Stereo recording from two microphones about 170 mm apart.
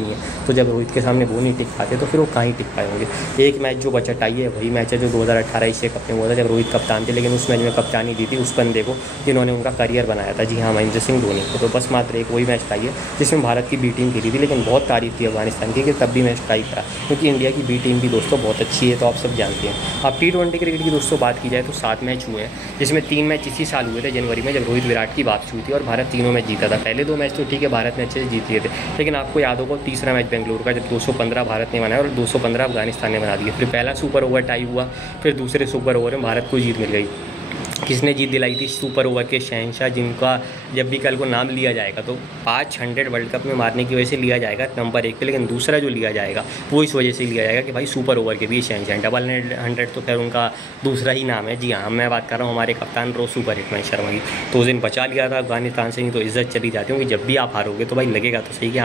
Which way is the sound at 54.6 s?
10° left (ahead or behind).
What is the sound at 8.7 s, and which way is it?
Speech, 20° left (ahead or behind).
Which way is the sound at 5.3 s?
15° left (ahead or behind).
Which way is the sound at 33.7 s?
10° left (ahead or behind).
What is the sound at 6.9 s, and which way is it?
Speech, 15° left (ahead or behind).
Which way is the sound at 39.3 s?
15° left (ahead or behind).